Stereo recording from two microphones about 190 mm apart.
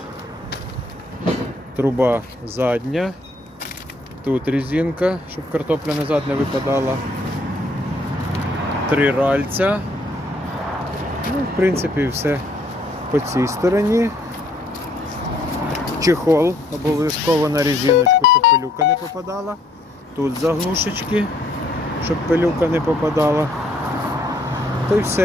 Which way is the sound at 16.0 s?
15° right (ahead or behind).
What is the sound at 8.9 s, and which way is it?
Speech, 10° right (ahead or behind).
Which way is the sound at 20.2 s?
15° right (ahead or behind).